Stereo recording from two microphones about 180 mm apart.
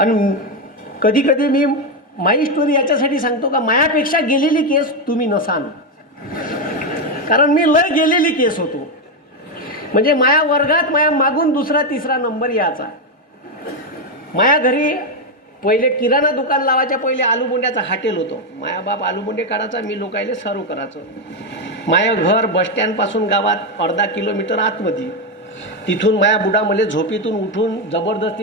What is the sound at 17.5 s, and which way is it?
A man's voice, 85° left.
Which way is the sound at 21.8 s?
80° left.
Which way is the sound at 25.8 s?
90° left.